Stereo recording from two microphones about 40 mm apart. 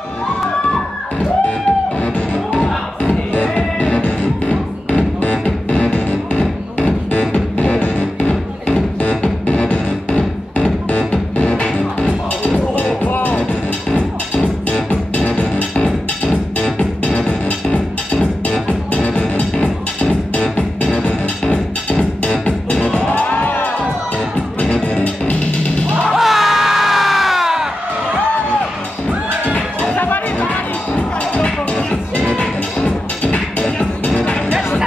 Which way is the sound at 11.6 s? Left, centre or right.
Left.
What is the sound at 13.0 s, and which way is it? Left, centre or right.
Music, left.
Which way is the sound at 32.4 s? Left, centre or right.
Left.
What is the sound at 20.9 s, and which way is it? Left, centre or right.
Music, left.